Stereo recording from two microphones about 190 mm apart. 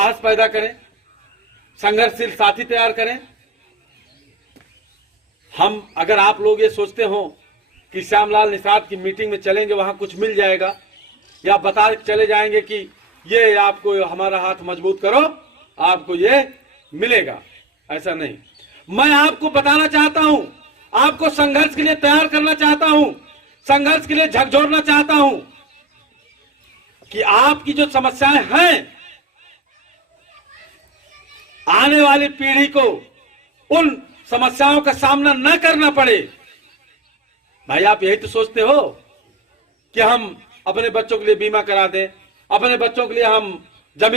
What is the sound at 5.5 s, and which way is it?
A man's voice, 35° right (ahead or behind).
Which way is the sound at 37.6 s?
35° right (ahead or behind).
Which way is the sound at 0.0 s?
40° right (ahead or behind).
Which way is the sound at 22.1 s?
35° right (ahead or behind).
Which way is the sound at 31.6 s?
35° right (ahead or behind).